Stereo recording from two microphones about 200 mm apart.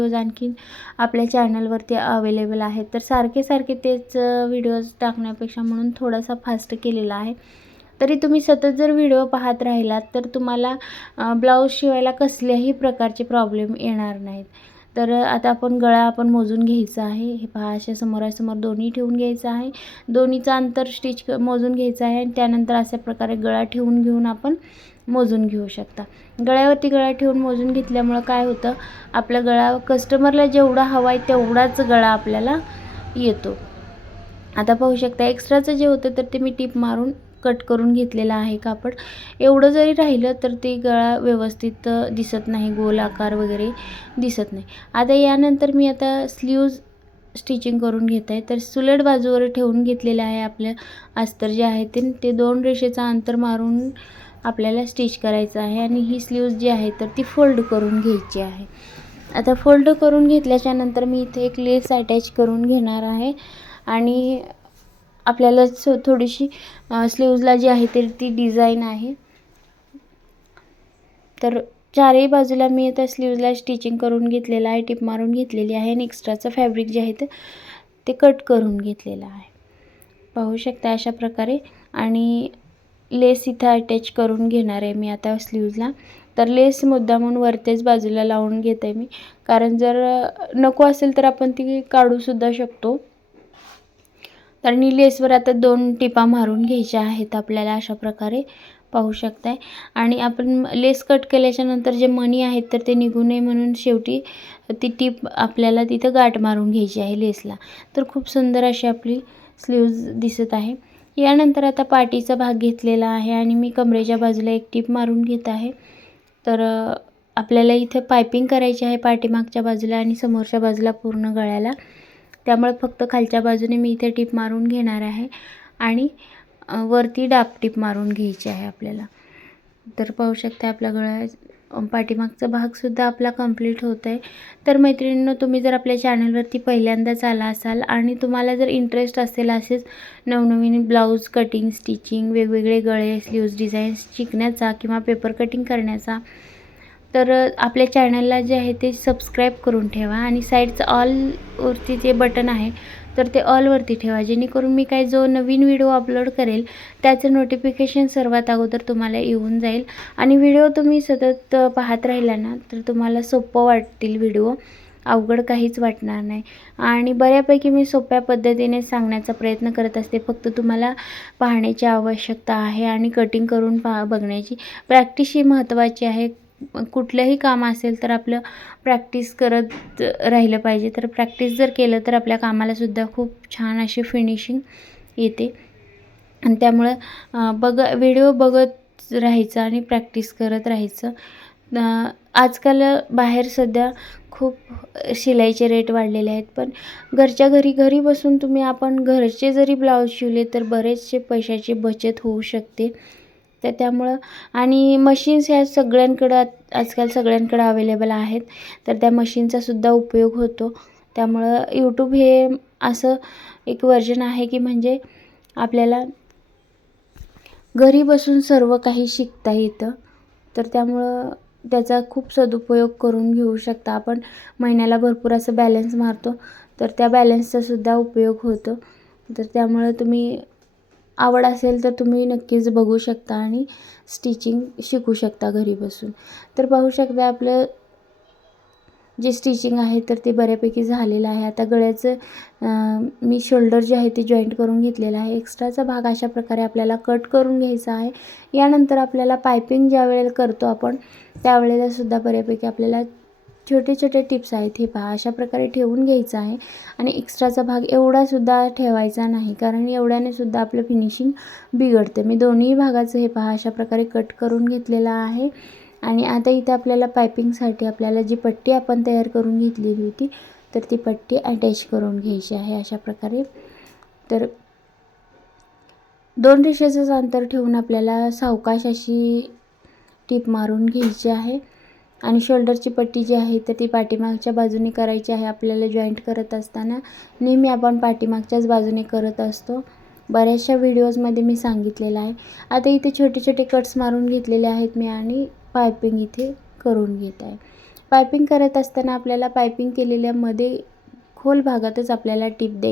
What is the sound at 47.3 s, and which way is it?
A woman's voice, 5° left (ahead or behind).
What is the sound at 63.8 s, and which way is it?
A woman's voice, centre (ahead or behind).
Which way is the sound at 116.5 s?
Centre (ahead or behind).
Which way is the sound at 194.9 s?
Centre (ahead or behind).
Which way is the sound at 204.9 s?
Centre (ahead or behind).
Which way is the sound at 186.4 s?
5° left (ahead or behind).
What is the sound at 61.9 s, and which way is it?
Speech, 20° left (ahead or behind).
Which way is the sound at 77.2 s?
Centre (ahead or behind).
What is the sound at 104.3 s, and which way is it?
Speech, centre (ahead or behind).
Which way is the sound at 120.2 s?
20° left (ahead or behind).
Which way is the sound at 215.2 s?
Centre (ahead or behind).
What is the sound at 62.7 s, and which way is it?
Speech, 20° left (ahead or behind).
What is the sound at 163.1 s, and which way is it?
A woman's voice, 5° left (ahead or behind).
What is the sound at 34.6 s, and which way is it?
A woman's voice, 5° left (ahead or behind).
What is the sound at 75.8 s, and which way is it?
A woman's voice, centre (ahead or behind).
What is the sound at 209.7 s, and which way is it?
Speech, 5° right (ahead or behind).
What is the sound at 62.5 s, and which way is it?
A woman's voice, 5° left (ahead or behind).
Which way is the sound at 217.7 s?
15° left (ahead or behind).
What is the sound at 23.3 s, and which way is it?
A woman's voice, 5° left (ahead or behind).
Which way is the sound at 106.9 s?
Centre (ahead or behind).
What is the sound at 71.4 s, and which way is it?
A woman's voice, centre (ahead or behind).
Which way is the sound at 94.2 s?
Centre (ahead or behind).